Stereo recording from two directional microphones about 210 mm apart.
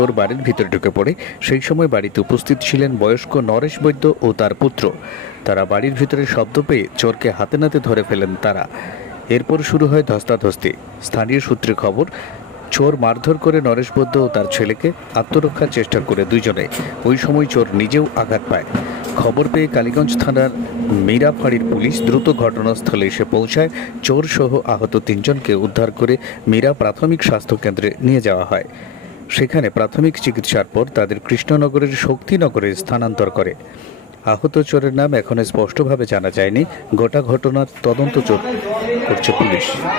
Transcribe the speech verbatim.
ওর বাড়ির ভিতরে ঢুকে পড়ে। সেই সময় বাড়িতে উপস্থিত ছিলেন বয়স্ক নরেশ বৈদ্য ও তার পুত্র। তারা বাড়ির ভিতরে শব্দ পেয়ে চোরকে হাতে নাতে ধরে ফেলেন তারা। এরপর শুরু হয় ধস্তাধস্তি। স্থানীয় সূত্রে খবর, চোর মারধর করে নরেশ বৈদ্য ও তার ছেলেকে, আত্মরক্ষার চেষ্টা করে দুইজনে। ওই সময় চোর নিজেও আঘাত পায়। খবর পেয়ে কালীগঞ্জ থানার মীরাফাড়ির পুলিশ দ্রুত ঘটনাস্থলে এসে পৌঁছায়। চোর সহ আহত তিনজনকে উদ্ধার করে মীরা প্রাথমিক স্বাস্থ্যকেন্দ্রে নিয়ে যাওয়া হয়। সেখানে প্রাথমিক চিকিৎসার পর তাদের কৃষ্ণনগরের শক্তিনগরে স্থানান্তর করে। আহত চোরের নাম এখনো স্পষ্টভাবে জানা যায়নি। গোটা ঘটনার তদন্ত করছে পুলিশ।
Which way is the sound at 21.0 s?
50° left (ahead or behind).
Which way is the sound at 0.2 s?
50° left (ahead or behind).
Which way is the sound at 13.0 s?
50° left (ahead or behind).